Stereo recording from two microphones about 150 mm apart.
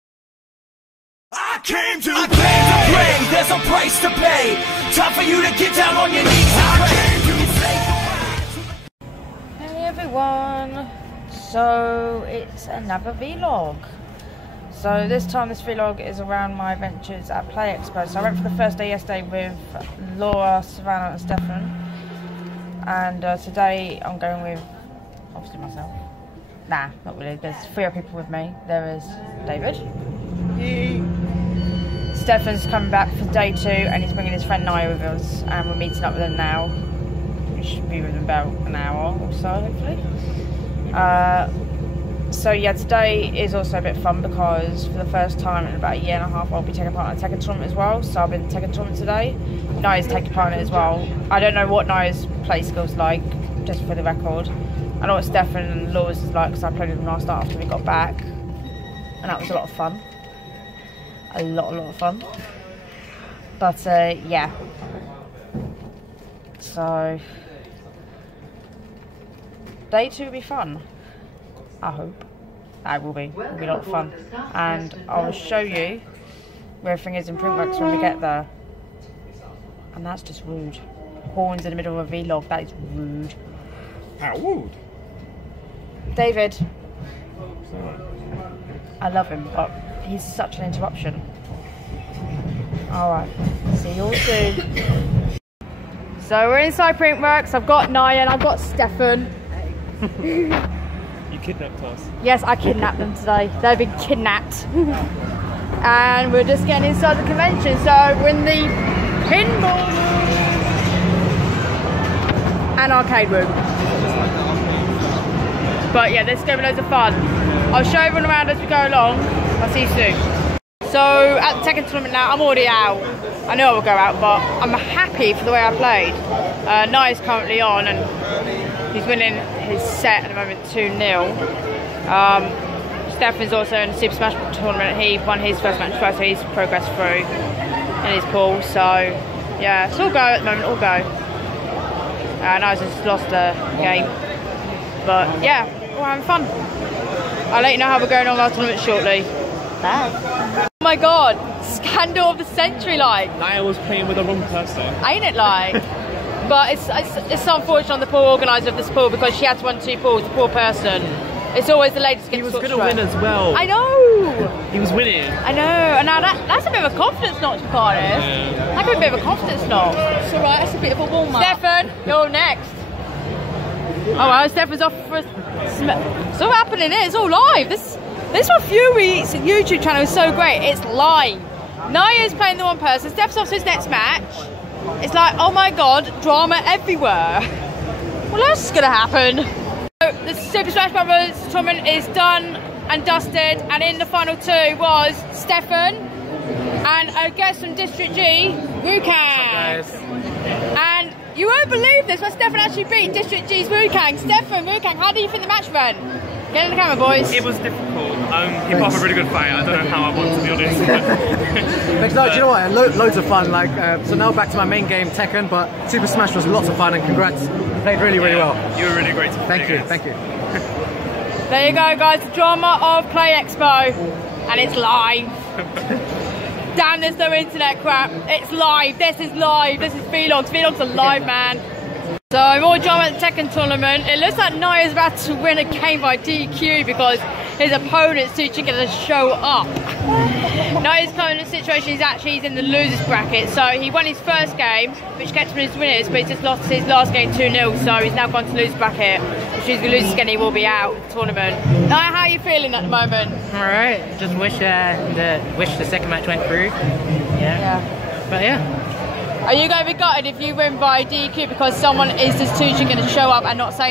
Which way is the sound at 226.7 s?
10° right (ahead or behind).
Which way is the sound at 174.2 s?
5° right (ahead or behind).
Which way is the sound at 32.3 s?
Centre (ahead or behind).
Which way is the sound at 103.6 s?
10° right (ahead or behind).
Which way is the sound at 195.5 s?
25° right (ahead or behind).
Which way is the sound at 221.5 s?
10° right (ahead or behind).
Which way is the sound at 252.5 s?
40° right (ahead or behind).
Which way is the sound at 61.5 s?
5° right (ahead or behind).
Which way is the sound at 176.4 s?
Centre (ahead or behind).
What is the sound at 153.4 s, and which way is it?
A man's voice, 25° right (ahead or behind).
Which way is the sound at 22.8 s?
Centre (ahead or behind).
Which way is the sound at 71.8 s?
5° right (ahead or behind).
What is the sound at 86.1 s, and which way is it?
A woman's voice, centre (ahead or behind).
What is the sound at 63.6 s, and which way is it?
Speech, 5° right (ahead or behind).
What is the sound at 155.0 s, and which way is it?
Speech, 10° left (ahead or behind).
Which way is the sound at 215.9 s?
15° left (ahead or behind).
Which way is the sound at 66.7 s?
5° right (ahead or behind).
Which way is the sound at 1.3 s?
Centre (ahead or behind).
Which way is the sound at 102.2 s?
5° right (ahead or behind).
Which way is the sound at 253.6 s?
5° left (ahead or behind).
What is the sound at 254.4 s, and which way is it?
Speech, 15° left (ahead or behind).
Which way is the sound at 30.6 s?
5° right (ahead or behind).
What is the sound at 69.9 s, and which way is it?
Speech, 5° right (ahead or behind).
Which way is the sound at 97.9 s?
15° left (ahead or behind).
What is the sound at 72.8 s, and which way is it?
A woman's voice, 5° right (ahead or behind).